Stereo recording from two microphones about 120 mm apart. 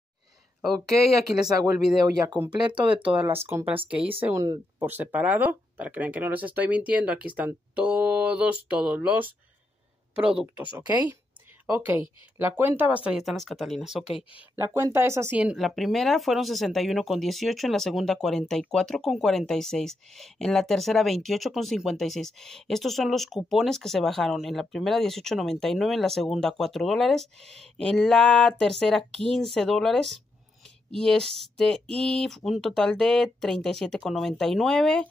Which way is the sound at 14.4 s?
15° right (ahead or behind).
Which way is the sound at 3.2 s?
20° right (ahead or behind).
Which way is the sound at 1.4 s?
5° right (ahead or behind).